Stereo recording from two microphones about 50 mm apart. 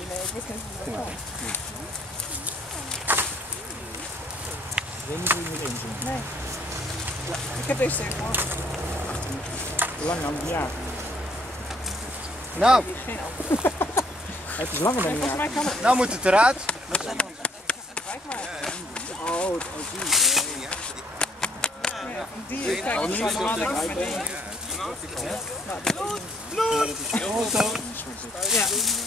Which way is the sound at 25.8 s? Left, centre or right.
Centre.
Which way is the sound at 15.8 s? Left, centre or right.
Centre.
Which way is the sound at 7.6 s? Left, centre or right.
Left.